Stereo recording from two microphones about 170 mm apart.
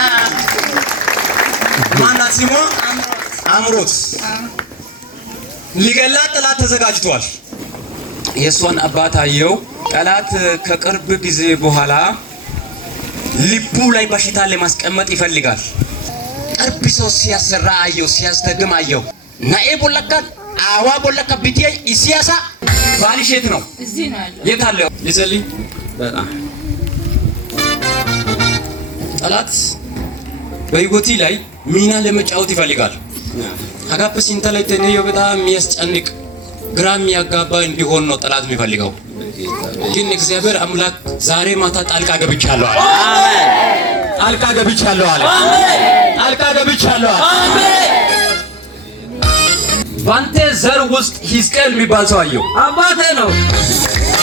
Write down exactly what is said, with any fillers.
ማናት ስሟ? አምሮት። ሊገላት ጠላት ተዘጋጅቷል። የሷን አባት አየው። ጠላት ከቅርብ ጊዜ በኋላ ልቡ ላይ በሽታ ለማስቀመጥ ይፈልጋል። ቅርብ ሰው ሲያሰራ አየው፣ ሲያስተግም አየው። ናኤ ቦለካ አዋ ቦለካ ቢቲያ ኢሲያሳ ባልሽት ነው። እዚህ ነው ያለው። የት አለ? ልጸልይ። በጣም ጠላት በህይወቴ ላይ ሚና ለመጫወት ይፈልጋል። አጋፕ ሲንተላይ ተነዮ በጣም የሚያስጨንቅ ግራ የሚያጋባ እንዲሆን ነው ጠላት የሚፈልገው። ግን እግዚአብሔር አምላክ ዛሬ ማታ ጣልቃ ገብቻለሁ አለ። አሜን። ጣልቃ ገብቻለሁ አለ። አሜን። ጣልቃ ገብቻለሁ አለ። አሜን። ባንተ ዘር ውስጥ ሕዝቅኤል የሚባል ሰው አየሁ። አባቴ ነው።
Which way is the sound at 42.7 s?
Centre (ahead or behind).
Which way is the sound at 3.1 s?
60° left (ahead or behind).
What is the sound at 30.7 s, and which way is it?
A man's voice, 45° left (ahead or behind).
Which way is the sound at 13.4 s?
60° left (ahead or behind).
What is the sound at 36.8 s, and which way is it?
A man's voice, 40° left (ahead or behind).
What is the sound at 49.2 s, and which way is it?
Music, 45° left (ahead or behind).